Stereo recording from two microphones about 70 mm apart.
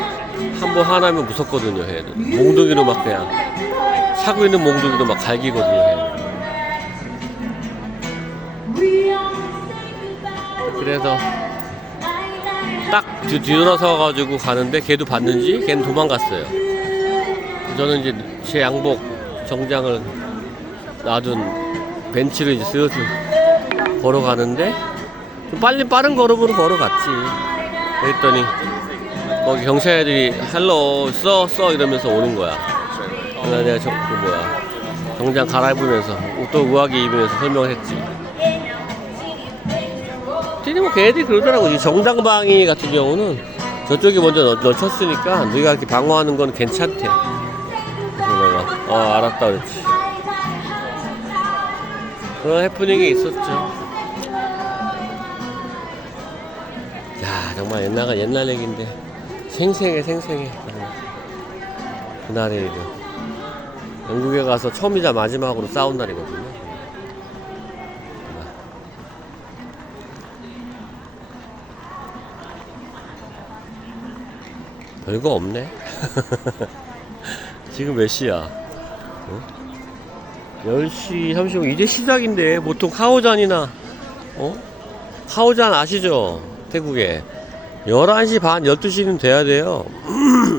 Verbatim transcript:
한 번 화나면 무섭거든요. 얘는 몽둥이로 막 그냥 차고 있는 몽둥이로 막 갈기거든요. 얘는. 그래서 딱 뒤돌아서 가지고 가는데 걔도 봤는지 걔는 도망갔어요. 저는 이제 제 양복 정장을 놔둔 벤치를 이제 슬슬 걸어가는데 좀 빨리 빠른 걸음으로 걸어갔지. 그랬더니 거기 경찰들이 헬로 써 써 이러면서 오는 거야. 그래서 내가 저, 그 뭐야 정장 갈아입으면서 또 우아하게 입으면서 설명을 했지. 뭐 걔네들이 그러더라고. 정장방위 같은 경우는 저쪽이 먼저 넣, 넣쳤으니까 너희가 이렇게 방어하는 건 괜찮대. 그래서 내가 어 알았다 그랬지. 그런 해프닝이 있었죠. 야 정말 옛날가 옛날 얘기인데 생생해 생생해. 그날의 일은 영국에 가서 처음이자 마지막으로 싸운 날이거든요. 별거 없네. 지금 몇 시야? 어? 열 시 삼십 분. 이제 시작인데 보통 카오잔이나 어? 카오잔 아시죠? 태국에 열한 시 반, 열두 시는 돼야 돼요.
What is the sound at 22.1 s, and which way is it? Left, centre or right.
A man's voice, right.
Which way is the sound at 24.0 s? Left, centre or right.
Right.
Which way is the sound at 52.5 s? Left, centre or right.
Centre.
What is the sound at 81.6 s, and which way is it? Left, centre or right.
A man's voice, left.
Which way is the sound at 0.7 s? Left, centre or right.
Left.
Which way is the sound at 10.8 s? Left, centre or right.
Centre.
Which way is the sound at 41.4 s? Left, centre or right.
Left.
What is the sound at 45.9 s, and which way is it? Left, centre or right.
Speech, left.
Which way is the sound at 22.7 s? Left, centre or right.
Centre.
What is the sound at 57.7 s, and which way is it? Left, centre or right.
Speech, left.